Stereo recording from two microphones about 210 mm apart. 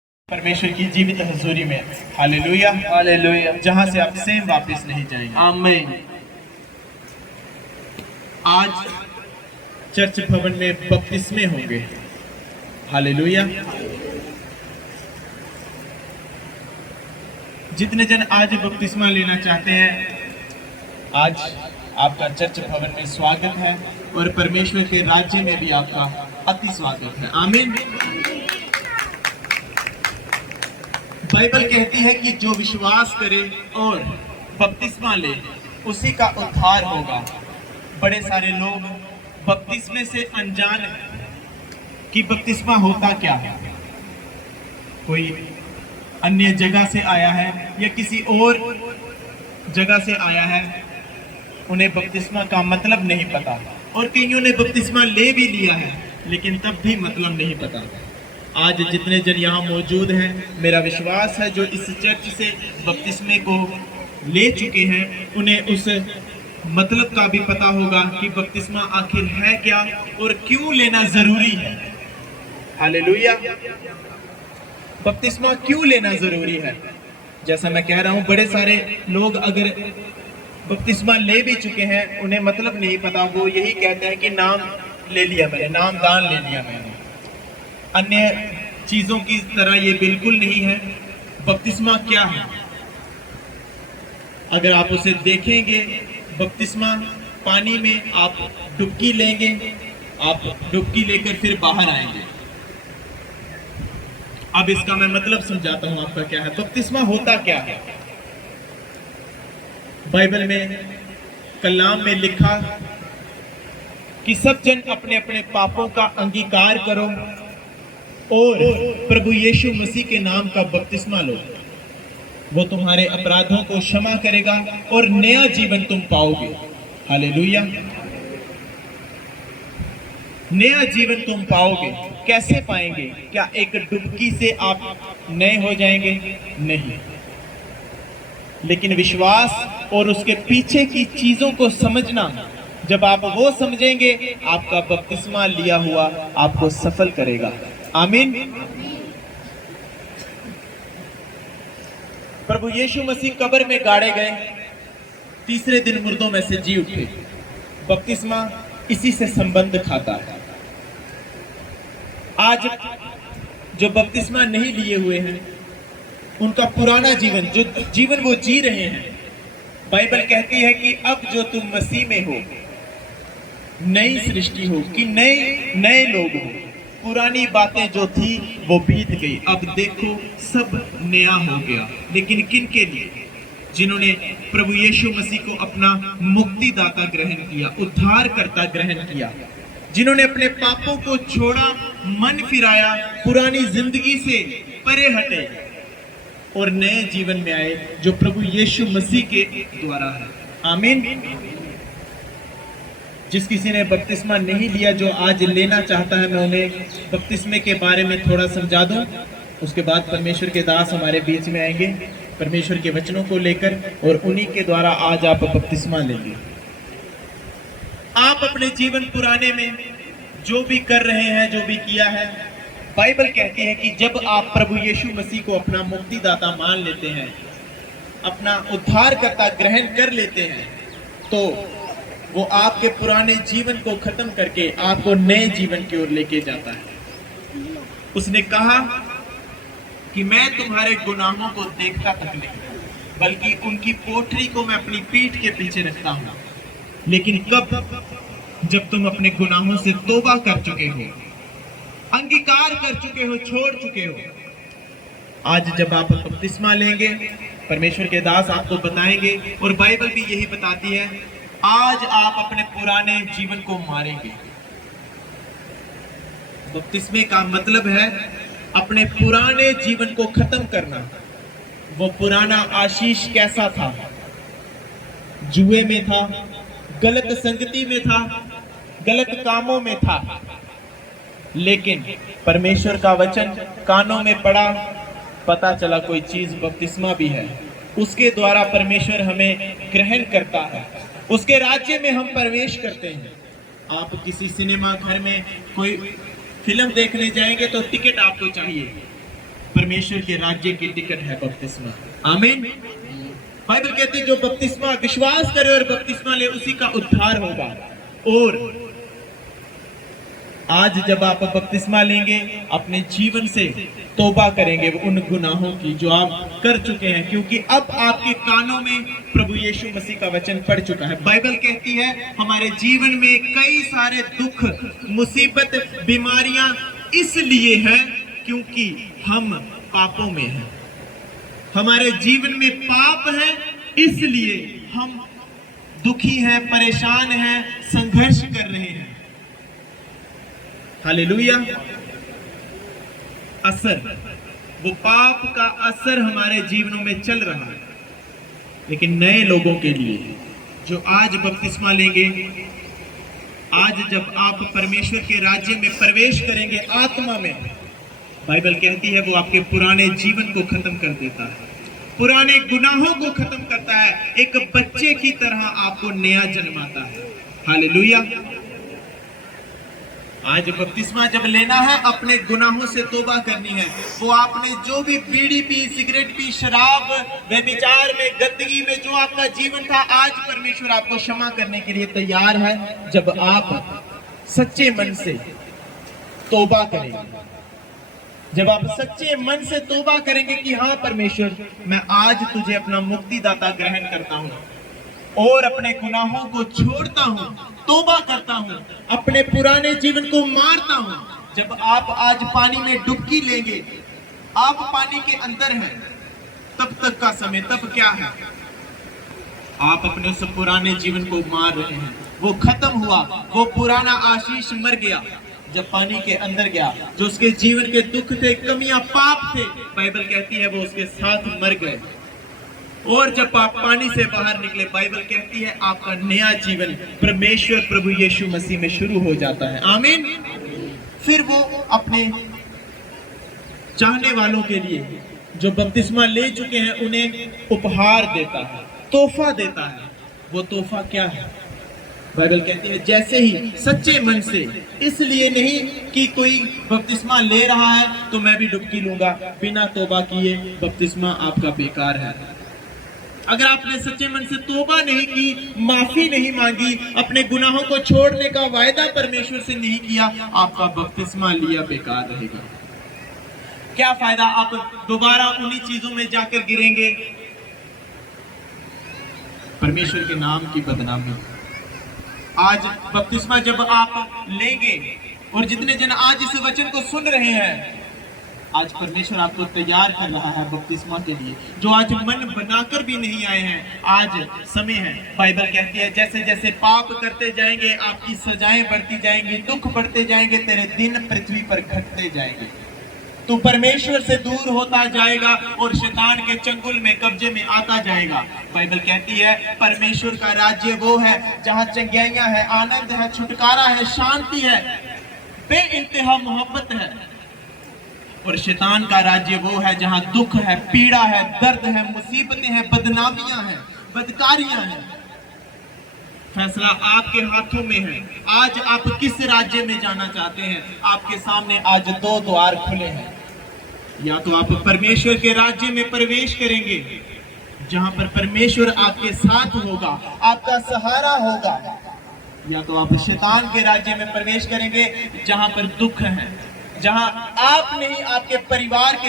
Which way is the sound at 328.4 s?
40° right (ahead or behind).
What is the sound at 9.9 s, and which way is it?
A man's voice, 35° right (ahead or behind).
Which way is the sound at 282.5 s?
10° right (ahead or behind).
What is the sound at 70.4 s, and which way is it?
A man's voice, 30° right (ahead or behind).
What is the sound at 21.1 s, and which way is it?
A man's voice, 30° right (ahead or behind).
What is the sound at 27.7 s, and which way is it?
Music, 50° left (ahead or behind).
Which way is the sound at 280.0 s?
35° right (ahead or behind).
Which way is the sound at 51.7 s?
40° right (ahead or behind).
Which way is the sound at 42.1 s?
40° right (ahead or behind).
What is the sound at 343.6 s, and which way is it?
A man's voice, 30° right (ahead or behind).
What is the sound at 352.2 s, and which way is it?
A man's voice, 45° right (ahead or behind).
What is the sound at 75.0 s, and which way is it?
A man's voice, 50° right (ahead or behind).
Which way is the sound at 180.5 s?
35° right (ahead or behind).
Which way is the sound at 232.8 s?
20° right (ahead or behind).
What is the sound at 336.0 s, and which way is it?
A man's voice, 35° right (ahead or behind).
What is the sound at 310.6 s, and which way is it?
A man's voice, 45° right (ahead or behind).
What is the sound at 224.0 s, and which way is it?
A man's voice, 30° right (ahead or behind).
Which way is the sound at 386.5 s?
45° right (ahead or behind).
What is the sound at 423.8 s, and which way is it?
A man's voice, 25° right (ahead or behind).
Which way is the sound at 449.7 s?
25° right (ahead or behind).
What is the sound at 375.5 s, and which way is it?
A man's voice, 25° right (ahead or behind).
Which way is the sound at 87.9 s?
35° right (ahead or behind).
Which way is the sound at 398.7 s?
25° right (ahead or behind).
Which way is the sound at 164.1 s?
30° right (ahead or behind).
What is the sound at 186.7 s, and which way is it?
A man's voice, 45° left (ahead or behind).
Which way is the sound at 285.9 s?
25° right (ahead or behind).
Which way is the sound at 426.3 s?
30° right (ahead or behind).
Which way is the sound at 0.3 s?
35° right (ahead or behind).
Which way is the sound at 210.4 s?
45° right (ahead or behind).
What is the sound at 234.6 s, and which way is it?
A man's voice, 25° right (ahead or behind).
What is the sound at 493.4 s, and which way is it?
A man's voice, 20° right (ahead or behind).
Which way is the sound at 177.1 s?
30° right (ahead or behind).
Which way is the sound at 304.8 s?
30° right (ahead or behind).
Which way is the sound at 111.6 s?
35° right (ahead or behind).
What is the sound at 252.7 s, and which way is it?
A man's voice, 40° right (ahead or behind).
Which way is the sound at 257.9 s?
35° right (ahead or behind).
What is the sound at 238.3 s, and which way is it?
A man's voice, 35° right (ahead or behind).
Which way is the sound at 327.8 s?
40° right (ahead or behind).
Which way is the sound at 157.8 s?
30° right (ahead or behind).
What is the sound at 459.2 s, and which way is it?
A man's voice, 30° right (ahead or behind).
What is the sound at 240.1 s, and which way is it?
A man's voice, 30° right (ahead or behind).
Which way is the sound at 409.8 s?
35° right (ahead or behind).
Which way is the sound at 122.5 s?
40° right (ahead or behind).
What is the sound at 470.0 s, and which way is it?
A man's voice, 25° right (ahead or behind).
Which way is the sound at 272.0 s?
30° right (ahead or behind).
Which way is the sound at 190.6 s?
35° right (ahead or behind).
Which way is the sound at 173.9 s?
25° right (ahead or behind).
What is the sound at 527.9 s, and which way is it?
A man's voice, 30° right (ahead or behind).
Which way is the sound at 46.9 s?
45° right (ahead or behind).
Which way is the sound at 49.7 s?
45° right (ahead or behind).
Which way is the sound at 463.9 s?
30° right (ahead or behind).